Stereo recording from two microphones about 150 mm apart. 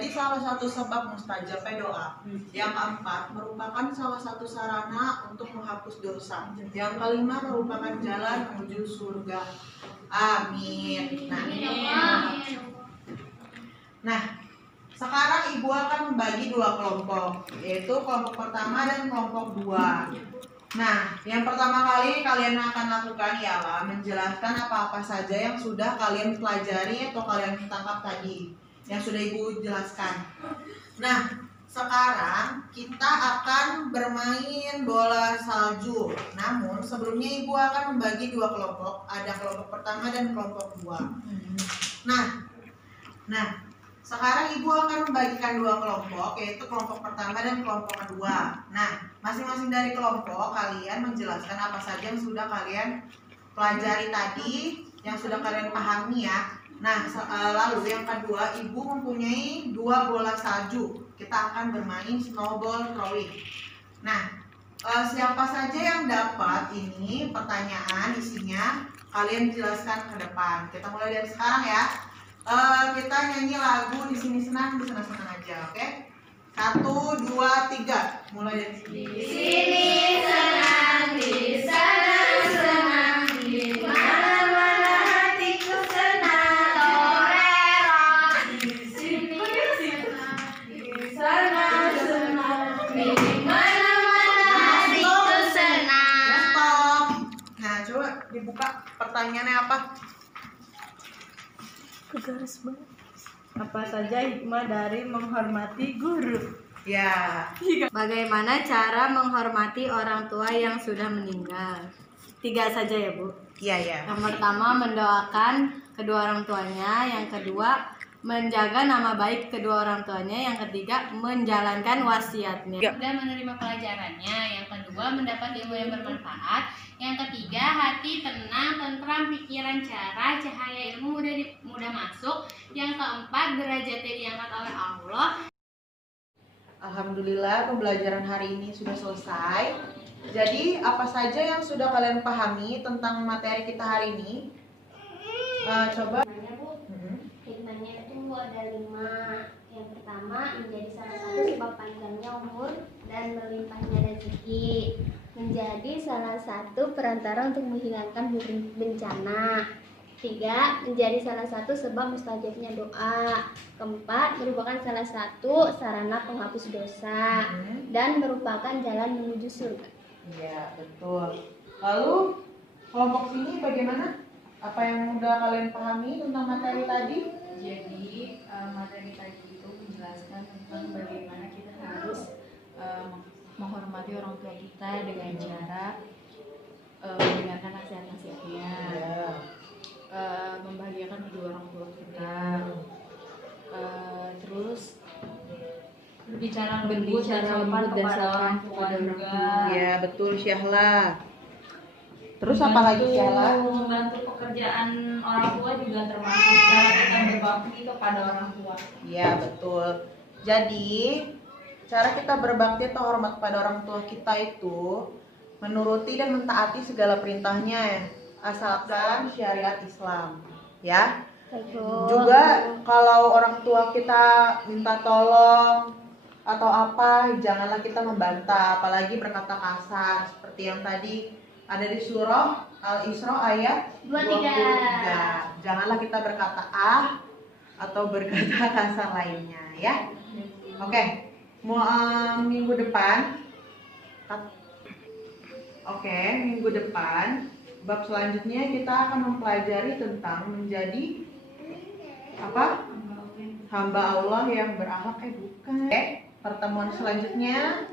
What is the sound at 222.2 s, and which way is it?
Speech, 20° left (ahead or behind).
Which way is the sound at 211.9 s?
15° left (ahead or behind).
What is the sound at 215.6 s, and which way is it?
Speech, 15° left (ahead or behind).